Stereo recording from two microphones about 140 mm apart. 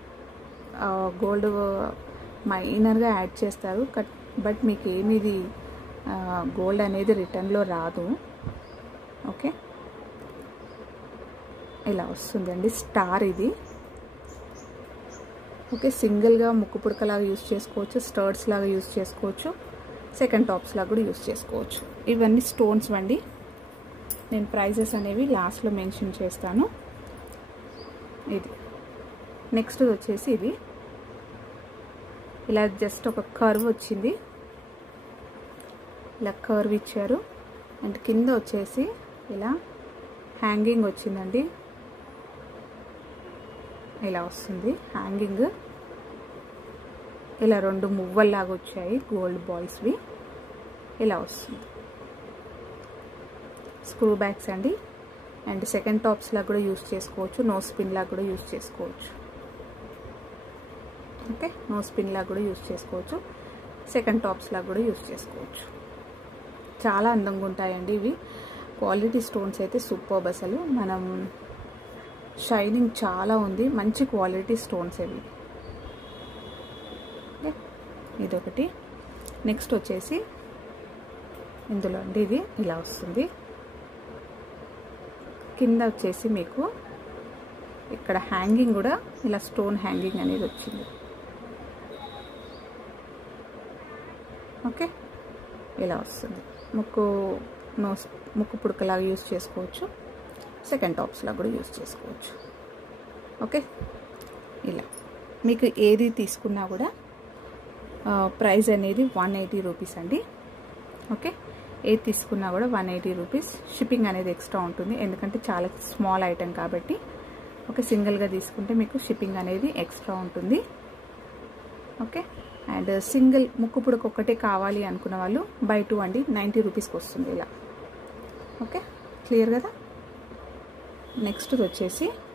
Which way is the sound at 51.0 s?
15° right (ahead or behind).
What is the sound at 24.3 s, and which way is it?
A woman's voice, 35° right (ahead or behind).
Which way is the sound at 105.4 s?
55° right (ahead or behind).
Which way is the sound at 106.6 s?
35° right (ahead or behind).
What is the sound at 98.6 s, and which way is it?
A woman's voice, 15° right (ahead or behind).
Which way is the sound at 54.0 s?
15° right (ahead or behind).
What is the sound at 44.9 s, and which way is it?
A woman's voice, 15° right (ahead or behind).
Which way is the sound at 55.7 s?
20° right (ahead or behind).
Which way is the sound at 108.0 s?
40° right (ahead or behind).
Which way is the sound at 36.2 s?
15° right (ahead or behind).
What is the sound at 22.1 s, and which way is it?
A woman's voice, 50° right (ahead or behind).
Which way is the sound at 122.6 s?
20° right (ahead or behind).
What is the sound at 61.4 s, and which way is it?
A woman's voice, 20° right (ahead or behind).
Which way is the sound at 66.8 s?
25° right (ahead or behind).